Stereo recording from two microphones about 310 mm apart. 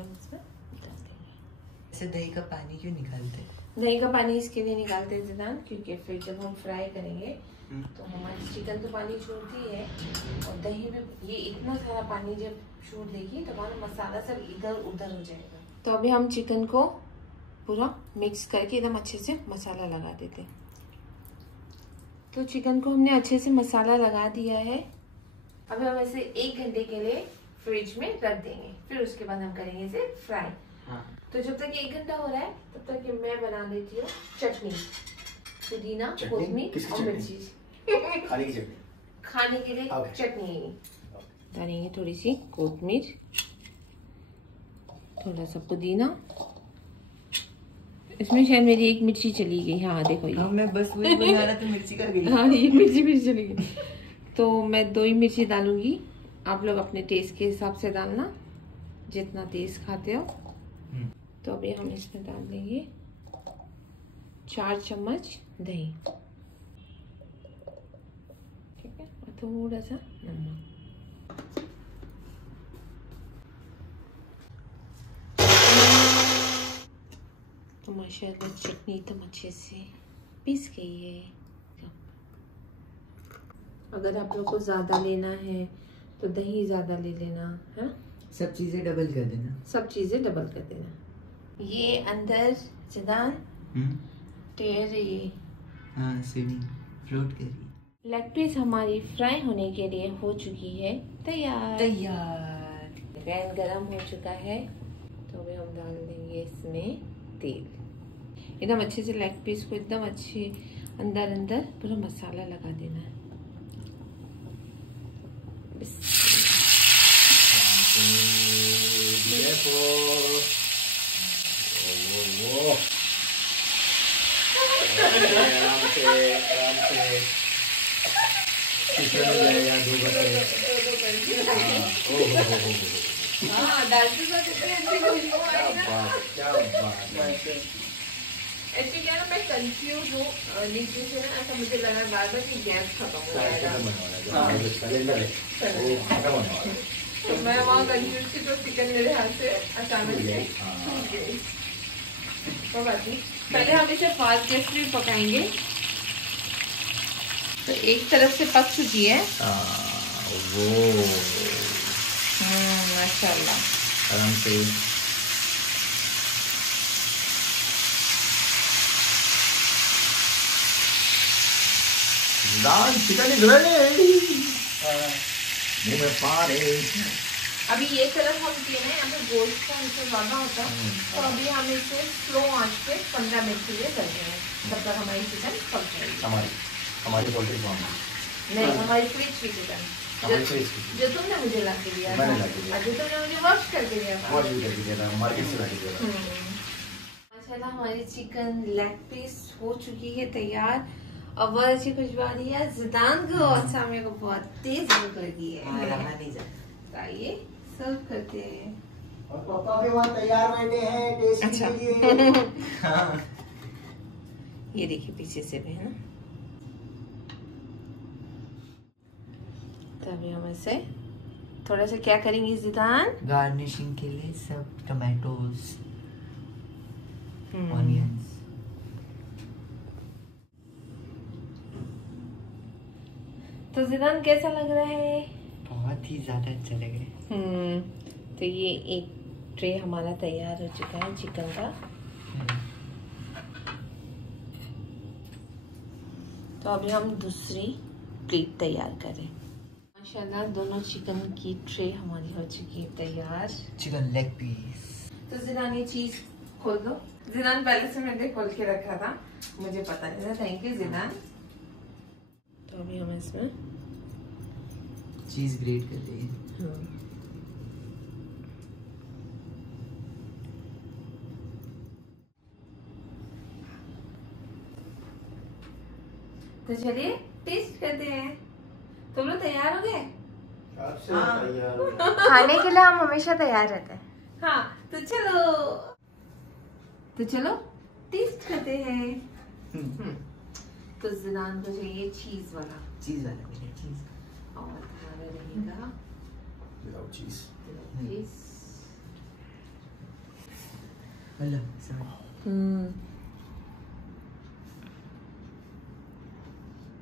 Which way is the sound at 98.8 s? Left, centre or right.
Centre.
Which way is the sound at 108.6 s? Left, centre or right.
Centre.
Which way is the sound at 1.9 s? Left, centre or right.
Left.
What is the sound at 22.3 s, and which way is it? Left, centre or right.
A woman's voice, left.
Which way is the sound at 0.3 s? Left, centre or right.
Centre.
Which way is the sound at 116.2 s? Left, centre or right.
Centre.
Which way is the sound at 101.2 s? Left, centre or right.
Centre.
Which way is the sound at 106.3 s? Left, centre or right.
Centre.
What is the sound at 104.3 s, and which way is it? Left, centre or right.
A woman's voice, centre.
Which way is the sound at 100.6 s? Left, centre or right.
Centre.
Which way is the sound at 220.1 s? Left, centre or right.
Left.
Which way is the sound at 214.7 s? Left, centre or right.
Left.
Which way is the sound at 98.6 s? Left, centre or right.
Centre.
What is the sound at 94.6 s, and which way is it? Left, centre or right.
A woman's voice, left.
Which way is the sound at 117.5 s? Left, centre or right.
Centre.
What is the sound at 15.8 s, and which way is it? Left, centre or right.
A woman's voice, left.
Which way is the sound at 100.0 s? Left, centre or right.
Centre.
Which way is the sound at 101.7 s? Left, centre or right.
Centre.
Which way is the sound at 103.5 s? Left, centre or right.
Centre.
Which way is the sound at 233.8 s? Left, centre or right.
Centre.